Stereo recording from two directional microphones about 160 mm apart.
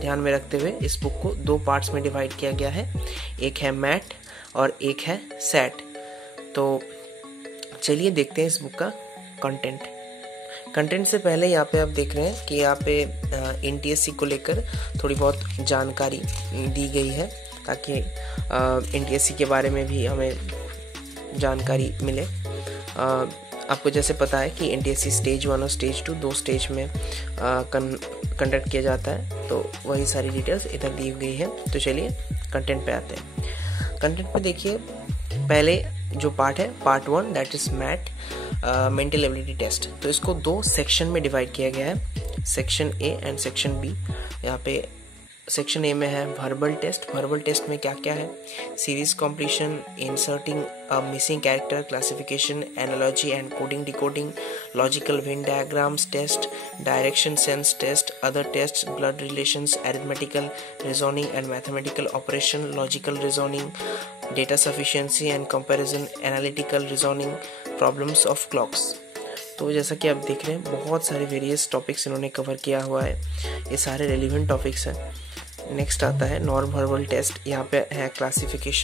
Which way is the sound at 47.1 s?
35° left (ahead or behind).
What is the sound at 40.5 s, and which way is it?
Speech, 15° left (ahead or behind).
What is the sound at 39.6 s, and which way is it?
Speech, 30° left (ahead or behind).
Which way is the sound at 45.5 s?
5° left (ahead or behind).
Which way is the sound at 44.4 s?
40° left (ahead or behind).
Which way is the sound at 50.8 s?
45° left (ahead or behind).